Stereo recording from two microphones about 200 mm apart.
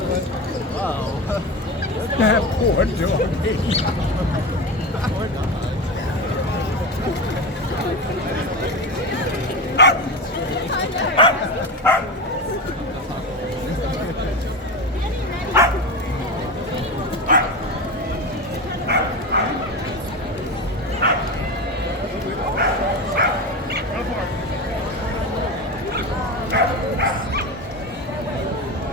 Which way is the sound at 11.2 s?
25° left (ahead or behind).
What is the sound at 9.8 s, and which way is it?
Bow-wow, 60° left (ahead or behind).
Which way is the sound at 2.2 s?
65° left (ahead or behind).